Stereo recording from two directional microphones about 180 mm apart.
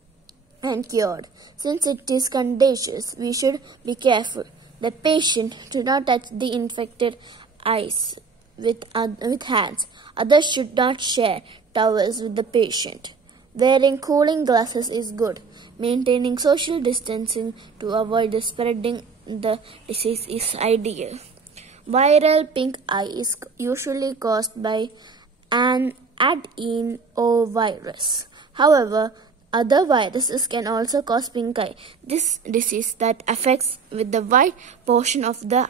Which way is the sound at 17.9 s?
25° right (ahead or behind).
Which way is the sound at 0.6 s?
20° right (ahead or behind).